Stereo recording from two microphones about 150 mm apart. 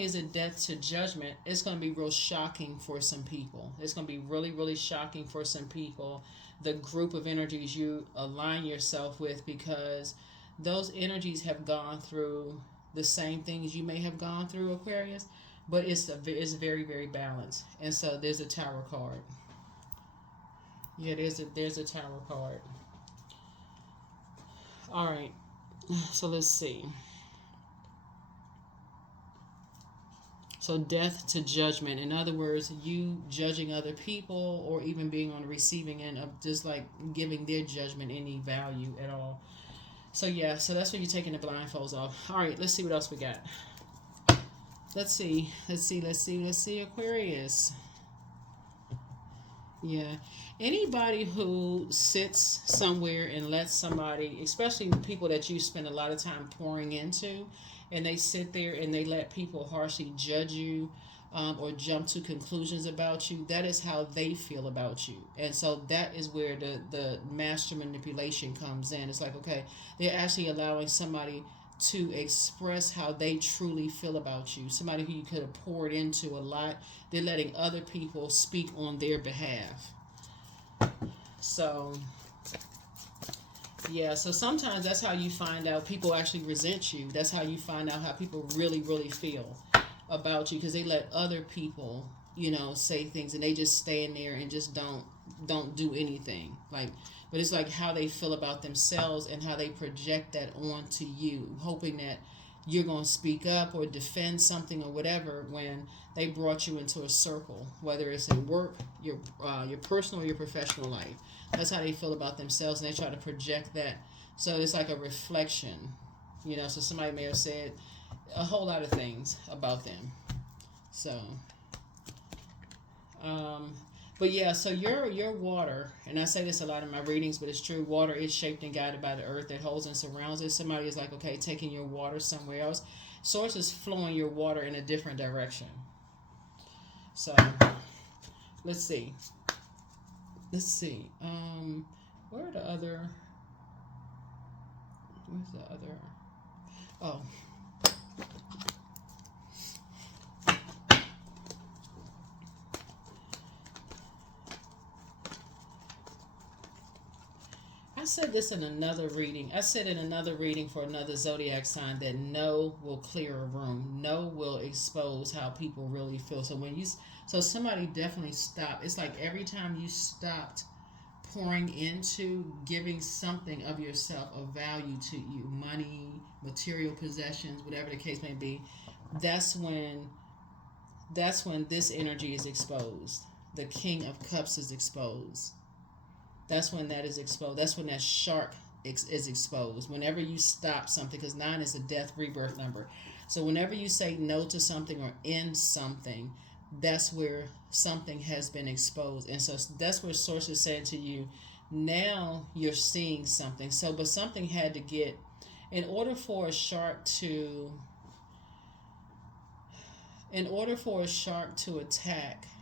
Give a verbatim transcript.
is a death to judgment, it's going to be real shocking for some people. It's going to be really, really shocking for some people, the group of energies you align yourself with, because those energies have gone through the same things you may have gone through, Aquarius, but it's, a, it's very, very balanced. And so there's a Tower card. Yeah, there's a, there's a Tower card. All right, so let's see. So death to judgment. In other words, you judging other people, or even being on the receiving end of just like giving their judgment any value at all. So yeah, so that's when you're taking the blindfolds off. All right, let's see what else we got. Let's see, let's see, let's see, let's see, Aquarius. Yeah, anybody who sits somewhere and lets somebody, especially people that you spend a lot of time pouring into, and they sit there and they let people harshly judge you um, or jump to conclusions about you, that is how they feel about you. And so that is where the, the master manipulation comes in. It's like, okay, they're actually allowing somebody to express how they truly feel about you. Somebody who you could have poured into a lot, they're letting other people speak on their behalf. So yeah, so sometimes that's how you find out people actually resent you. That's how you find out how people really, really feel about you, because they let other people, you know, say things, and they just stand there and just don't don't do anything. Like, but it's like how they feel about themselves and how they project that onto you, hoping that you're going to speak up or defend something or whatever, when they brought you into a circle, whether it's in work, your uh, your personal or your professional life. That's how they feel about themselves, and they try to project that. So it's like a reflection, you know. So somebody may have said a whole lot of things about them. So, um, but yeah, so your your water, and I say this a lot in my readings, but it's true. Water is shaped and guided by the earth that holds and surrounds it. Somebody is like, okay, taking your water somewhere else. Source is flowing your water in a different direction. So, let's see. Let's see. Um, where are the other? Where's the other? Oh. I said this in another reading. I said in another reading for another zodiac sign that no will clear a room. No will expose how people really feel. So when you, so somebody definitely stop. It's like every time you stopped pouring into giving something of yourself of value to you, money, material possessions, whatever the case may be, that's when, that's when this energy is exposed. The King of Cups is exposed. That's when that is exposed. That's when that shark ex- is exposed. Whenever you stop something, because nine is a death rebirth number. So whenever you say no to something or end something, that's where something has been exposed. And so that's where Source is saying to you, now you're seeing something. So, but something had to get, in order for a shark to, in order for a shark to attack,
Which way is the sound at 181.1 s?
55° right (ahead or behind).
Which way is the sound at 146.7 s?
55° right (ahead or behind).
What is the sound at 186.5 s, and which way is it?
Speech, 55° right (ahead or behind).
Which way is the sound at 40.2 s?
50° right (ahead or behind).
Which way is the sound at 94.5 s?
55° right (ahead or behind).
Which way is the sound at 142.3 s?
50° right (ahead or behind).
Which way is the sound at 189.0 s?
60° right (ahead or behind).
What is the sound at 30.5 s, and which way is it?
Speech, 45° right (ahead or behind).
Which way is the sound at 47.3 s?
60° right (ahead or behind).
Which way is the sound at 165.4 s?
50° right (ahead or behind).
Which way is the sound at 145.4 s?
50° right (ahead or behind).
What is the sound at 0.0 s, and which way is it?
Speech, 45° right (ahead or behind).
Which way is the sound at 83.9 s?
45° right (ahead or behind).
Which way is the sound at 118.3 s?
50° right (ahead or behind).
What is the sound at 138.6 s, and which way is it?
Speech, 50° right (ahead or behind).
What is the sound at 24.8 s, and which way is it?
Speech, 45° right (ahead or behind).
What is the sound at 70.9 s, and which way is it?
Speech, 55° right (ahead or behind).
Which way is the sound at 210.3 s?
55° right (ahead or behind).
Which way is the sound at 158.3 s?
50° right (ahead or behind).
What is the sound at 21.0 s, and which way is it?
Speech, 55° right (ahead or behind).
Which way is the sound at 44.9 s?
55° right (ahead or behind).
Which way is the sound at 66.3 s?
45° right (ahead or behind).